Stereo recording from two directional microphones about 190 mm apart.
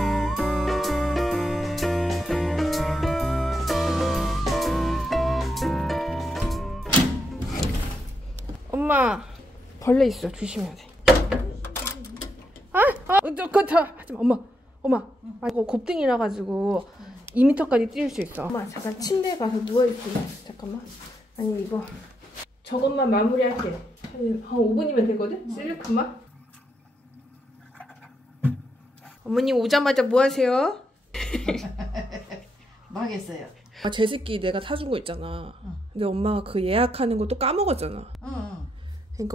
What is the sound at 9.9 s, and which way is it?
Speech, centre (ahead or behind).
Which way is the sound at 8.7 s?
10° right (ahead or behind).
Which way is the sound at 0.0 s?
Centre (ahead or behind).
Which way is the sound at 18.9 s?
20° left (ahead or behind).